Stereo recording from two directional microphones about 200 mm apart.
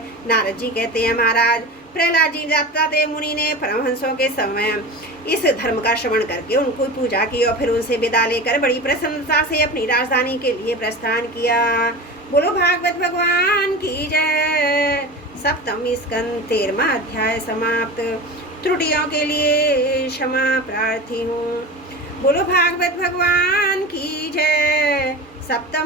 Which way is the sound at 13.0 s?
55° left (ahead or behind).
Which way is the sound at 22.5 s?
55° left (ahead or behind).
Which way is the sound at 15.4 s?
55° left (ahead or behind).